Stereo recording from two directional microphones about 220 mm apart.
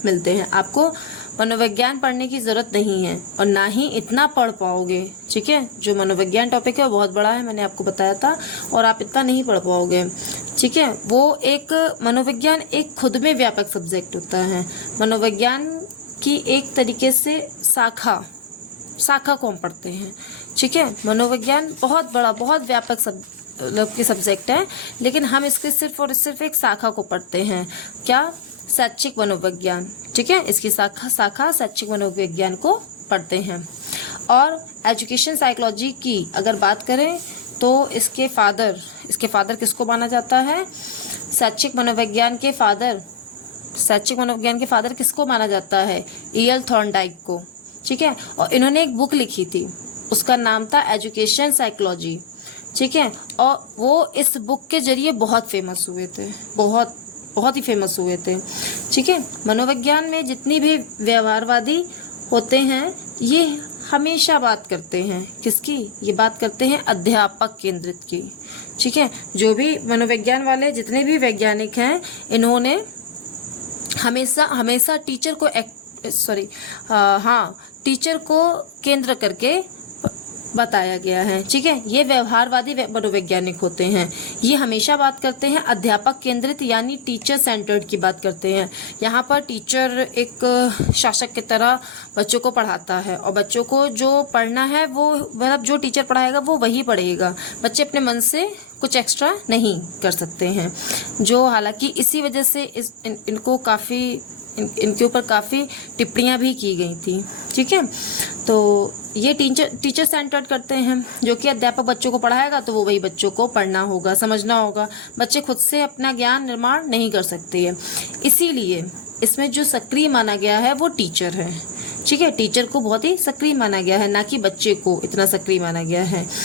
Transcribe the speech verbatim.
मिलते हैं। आपको मनोविज्ञान पढ़ने की ज़रूरत नहीं है और ना ही इतना पढ़ पाओगे, ठीक है। जो मनोविज्ञान टॉपिक है वो बहुत बड़ा है, मैंने आपको बताया था, और आप इतना नहीं पढ़ पाओगे, ठीक है। वो एक मनोविज्ञान एक खुद में व्यापक सब्जेक्ट होता है। मनोविज्ञान की एक तरीके से शाखा शाखा को हम पढ़ते हैं, ठीक है। मनोविज्ञान बहुत बड़ा बहुत व्यापक सब की सब्जेक्ट है, लेकिन हम इसके सिर्फ और सिर्फ एक शाखा को पढ़ते हैं। क्या? शैक्षिक मनोविज्ञान, ठीक है। इसकी शाखा शाखा शैक्षिक मनोविज्ञान को पढ़ते हैं। और एजुकेशन साइकोलॉजी की अगर बात करें तो इसके फादर इसके फादर किसको माना जाता है? शैक्षिक मनोविज्ञान के फादर शैक्षिक मनोविज्ञान के फादर किसको माना जाता है? ई एल थॉर्नडाइक को, ठीक है। और इन्होंने एक बुक लिखी थी, उसका नाम था एजुकेशन साइकोलॉजी, ठीक है। और वो इस बुक के जरिए बहुत फेमस हुए थे, बहुत बहुत ही फेमस हुए थे, ठीक है। मनोविज्ञान में जितनी भी व्यवहारवादी होते हैं ये हमेशा बात करते हैं किसकी? ये बात करते हैं अध्यापक केंद्रित की, ठीक है। जो भी मनोविज्ञान वाले जितने भी वैज्ञानिक हैं इन्होंने हमेशा हमेशा टीचर को सॉरी हाँ टीचर को केंद्र करके बताया गया है, ठीक है। ये व्यवहारवादी मनोवैज्ञानिक होते हैं, ये हमेशा बात करते हैं अध्यापक केंद्रित यानी टीचर सेंटर्ड की बात करते हैं। यहाँ पर टीचर एक शासक की तरह बच्चों को पढ़ाता है और बच्चों को जो पढ़ना है वो मतलब जो टीचर पढ़ाएगा वो वही पढ़ेगा, बच्चे अपने मन से कुछ एक्स्ट्रा नहीं कर सकते हैं। जो हालांकि इसी वजह से इस इन, इनको काफ़ी इन, इनके ऊपर काफ़ी टिप्पणियाँ भी की गई थी, ठीक है। तो ये टीचर टीचर सेंटर्ड करते हैं, जो कि अध्यापक बच्चों को पढ़ाएगा तो वो वही बच्चों को पढ़ना होगा, समझना होगा। बच्चे खुद से अपना ज्ञान निर्माण नहीं कर सकते हैं, इसीलिए इसमें जो सक्रिय माना गया है वो टीचर है, ठीक है। टीचर को बहुत ही सक्रिय माना गया है, ना कि बच्चे को इतना सक्रिय माना गया है।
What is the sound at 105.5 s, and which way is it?
A woman's voice, 50° left (ahead or behind).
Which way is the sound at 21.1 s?
50° left (ahead or behind).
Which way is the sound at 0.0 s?
45° left (ahead or behind).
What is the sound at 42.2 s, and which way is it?
A woman's voice, 45° left (ahead or behind).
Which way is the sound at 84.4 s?
50° left (ahead or behind).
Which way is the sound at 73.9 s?
50° left (ahead or behind).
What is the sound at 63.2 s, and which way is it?
A woman's voice, 45° left (ahead or behind).